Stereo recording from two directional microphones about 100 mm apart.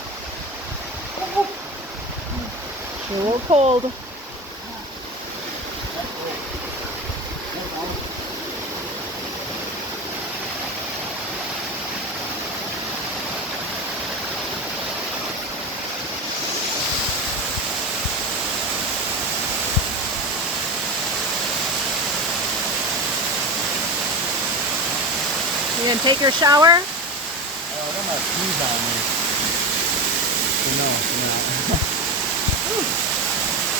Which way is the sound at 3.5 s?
90° right.